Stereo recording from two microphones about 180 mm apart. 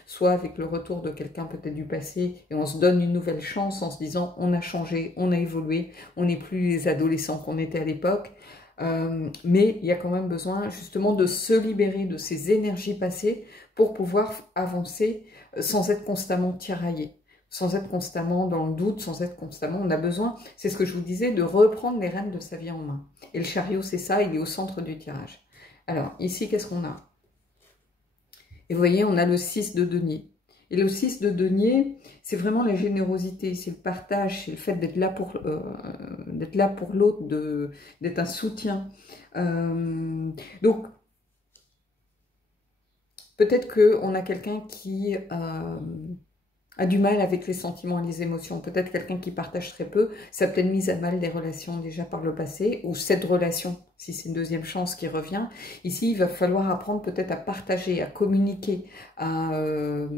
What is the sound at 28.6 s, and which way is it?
Speech, 60° left (ahead or behind).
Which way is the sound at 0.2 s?
60° left (ahead or behind).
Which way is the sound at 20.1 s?
60° left (ahead or behind).